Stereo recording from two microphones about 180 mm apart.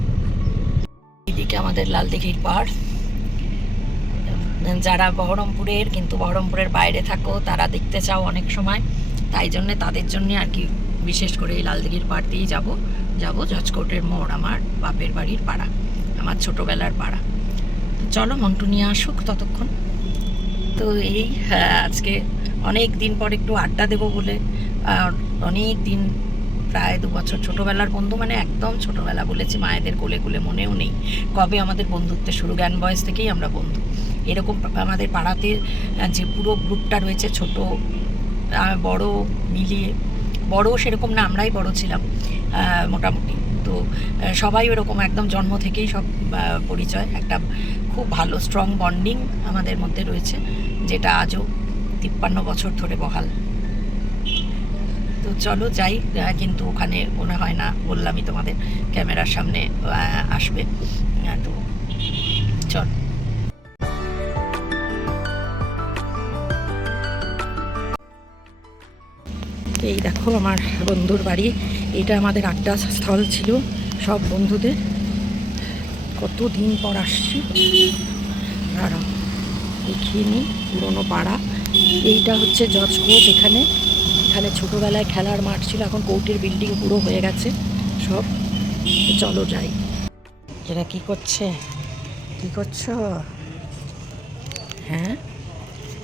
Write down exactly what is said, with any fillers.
এদিকে আমাদের লালদিঘির পাড়। যারা বহরমপুরের কিন্তু বহরমপুরের বাইরে থাকো তারা দেখতে চাও অনেক সময়, তাই জন্যে তাদের জন্যে আর কি বিশেষ করে এই লালদিঘির পাড় দিয়েই যাবো যাবো জজকোটের মোড়, আমার বাপের বাড়ির পাড়া, আমার ছোটোবেলার পাড়া। চলো মন্টু নিয়ে আসুক ততক্ষণ। তো এই আজকে অনেক দিন পর একটু আড্ডা দেবো বলে, অনেক দিন প্রায় দু বছর ছোটোবেলার বন্ধু, মানে একদম ছোটোবেলা বলেছি মায়েদের কোলে কোলে, মনেও নেই কবে আমাদের বন্ধুত্বের শুরু, জ্ঞান বয়স থেকেই আমরা বন্ধু। এরকম আমাদের পাড়াতে যে পুরো গ্রুপটা রয়েছে, ছোট বড় মিলিয়ে, বড় সেরকম না, আমরাই বড় ছিলাম মোটামুটি, তো সবাই ওরকম একদম জন্ম থেকেই সব পরিচয়, একটা খুব ভালো স্ট্রং বন্ডিং আমাদের মধ্যে রয়েছে, যেটা আজও তিপ্পান্ন বছর ধরে বহাল। তো চলো যাই, কিন্তু ওখানে মনে হয় না, বললামই তোমাদের ক্যামেরার সামনে আসবে, তো চল। এই দেখো আমার বন্ধুর বাড়ি, এটা আমাদের আড্ডা স্থল ছিল সব বন্ধুদের, কতদিন পর আসছি, আর দেখিয়ে নিই পুরোনো পাড়া। এইটা হচ্ছে জজকোট, এখানে এখানে ছোটোবেলায় খেলার মাঠ ছিল, এখন কোর্টের বিল্ডিং পুরো হয়ে গেছে সব। চলো যাই। এরা কি করছে, কি করছো? হ্যাঁ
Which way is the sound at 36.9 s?
5° left (ahead or behind).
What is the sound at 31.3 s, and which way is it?
Speech, 10° left (ahead or behind).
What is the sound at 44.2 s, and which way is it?
Speech, 5° left (ahead or behind).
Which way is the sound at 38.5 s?
5° left (ahead or behind).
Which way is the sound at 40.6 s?
5° left (ahead or behind).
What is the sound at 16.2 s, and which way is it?
Speech, 5° left (ahead or behind).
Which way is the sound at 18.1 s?
5° left (ahead or behind).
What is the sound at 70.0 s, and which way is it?
Speech, centre (ahead or behind).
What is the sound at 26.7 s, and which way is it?
Speech, 5° left (ahead or behind).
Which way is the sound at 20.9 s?
5° left (ahead or behind).